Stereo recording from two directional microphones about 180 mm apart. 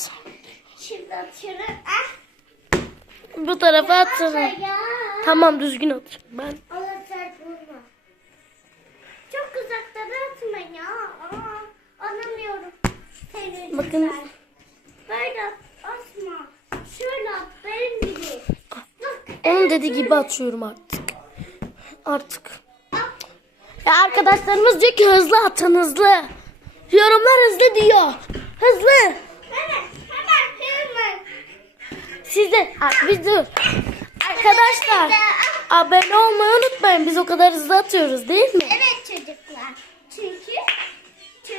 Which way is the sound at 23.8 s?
15° left (ahead or behind).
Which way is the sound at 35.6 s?
10° left (ahead or behind).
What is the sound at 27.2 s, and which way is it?
Speech, 15° left (ahead or behind).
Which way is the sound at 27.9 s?
35° left (ahead or behind).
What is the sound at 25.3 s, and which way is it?
Speech, 15° left (ahead or behind).